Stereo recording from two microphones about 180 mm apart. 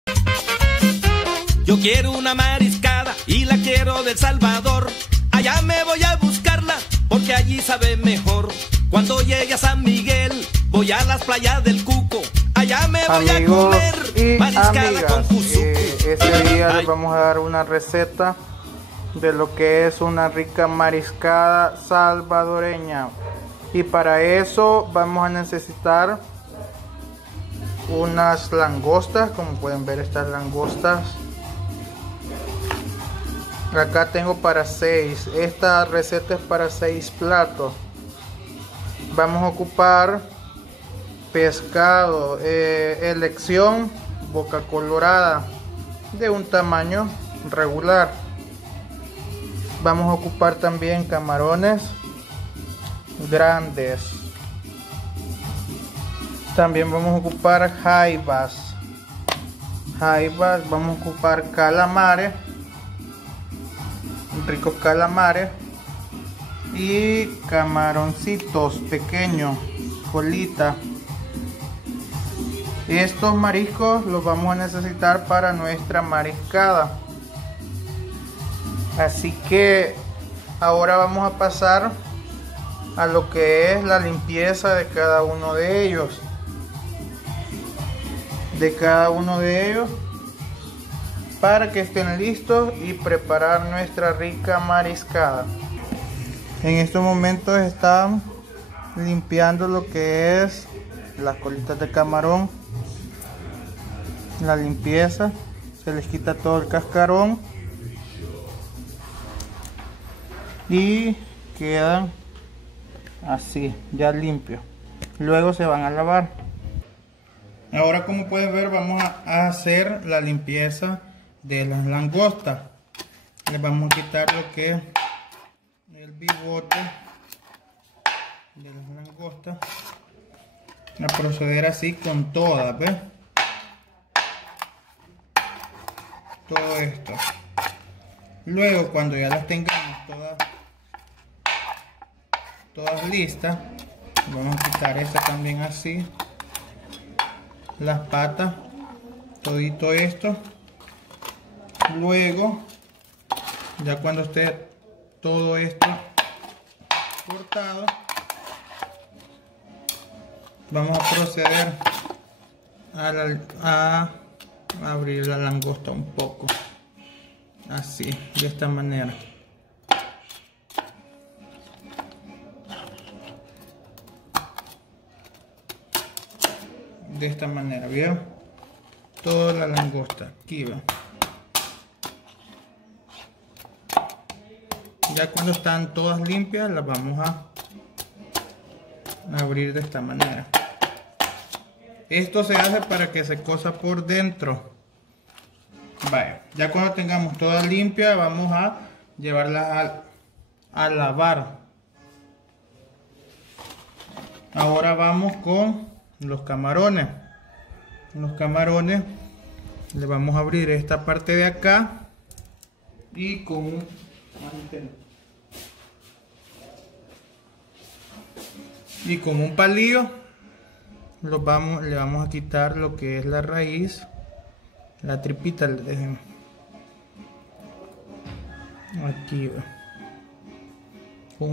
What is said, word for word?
Yo quiero una mariscada y la quiero de El Salvador. Allá me voy a buscarla porque allí sabe mejor. Cuando llegue a San Miguel voy a las playas del Cuco. Allá me voy Amigos a comer y mariscada amigas, con cuzuco. Eh, este día Ay. les vamos a dar una receta de lo que es una rica mariscada salvadoreña. Y para eso vamos a necesitar unas langostas, como pueden ver estas langostas. Acá tengo para seis. Esta receta es para seis platos. Vamos a ocupar pescado, eh, elección boca colorada, de un tamaño regular. Vamos a ocupar también camarones grandes. También vamos a ocupar jaibas. Jaibas, vamos a ocupar calamares, ricos calamares y camaroncitos pequeños, colita. Estos mariscos los vamos a necesitar para nuestra mariscada. Así que ahora vamos a pasar a lo que es la limpieza de cada uno de ellos. De cada uno de ellos para que estén listos y preparar nuestra rica mariscada. En estos momentos están limpiando lo que es las colitas de camarón. La limpieza, se les quita todo el cascarón y quedan así, ya limpios. Luego se van a lavar. Ahora, como pueden ver, vamos a hacer la limpieza de las langostas. Les vamos a quitar lo que es el bigote de las langostas. A proceder así con todas, ¿ves? Todo esto. Luego, cuando ya las tengamos todas todas listas, vamos a quitar esta también así, las patas, todito esto. Luego, ya cuando esté todo esto cortado, vamos a proceder a, la, a abrir la langosta un poco, así, de esta manera. De esta manera, ¿vieron? Toda la langosta, aquí va. Ya cuando están todas limpias, las vamos a abrir de esta manera. Esto se hace para que se cosa por dentro. Vaya, ya cuando tengamos todas limpias, vamos a llevarlas a, a lavar. Ahora vamos con los camarones. Los camarones le vamos a abrir esta parte de acá y con un y con un palillo los vamos, le vamos a quitar lo que es la raíz, la tripita. Aquí va.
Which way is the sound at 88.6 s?
Centre (ahead or behind).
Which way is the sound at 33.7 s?
5° left (ahead or behind).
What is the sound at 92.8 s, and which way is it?
Speech, centre (ahead or behind).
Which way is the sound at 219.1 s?
60° left (ahead or behind).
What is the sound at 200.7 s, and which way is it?
Speech, 45° left (ahead or behind).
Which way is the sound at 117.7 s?
50° left (ahead or behind).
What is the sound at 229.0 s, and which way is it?
A man's voice, 60° left (ahead or behind).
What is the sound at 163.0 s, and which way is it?
Speech, 55° left (ahead or behind).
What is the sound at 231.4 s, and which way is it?
A man's voice, 65° left (ahead or behind).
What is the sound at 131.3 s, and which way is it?
Speech, 50° left (ahead or behind).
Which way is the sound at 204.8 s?
55° left (ahead or behind).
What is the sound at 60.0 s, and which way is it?
Speech, 10° right (ahead or behind).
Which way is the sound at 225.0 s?
60° left (ahead or behind).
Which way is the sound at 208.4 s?
55° left (ahead or behind).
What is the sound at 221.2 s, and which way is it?
A man's voice, 60° left (ahead or behind).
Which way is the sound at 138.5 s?
55° left (ahead or behind).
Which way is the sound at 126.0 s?
55° left (ahead or behind).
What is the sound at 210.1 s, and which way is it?
A man's voice, 65° left (ahead or behind).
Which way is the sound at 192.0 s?
55° left (ahead or behind).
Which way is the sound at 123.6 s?
50° left (ahead or behind).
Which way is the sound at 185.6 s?
55° left (ahead or behind).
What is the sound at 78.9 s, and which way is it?
Speech, 10° right (ahead or behind).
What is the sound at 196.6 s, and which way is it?
Speech, 60° left (ahead or behind).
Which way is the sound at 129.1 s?
55° left (ahead or behind).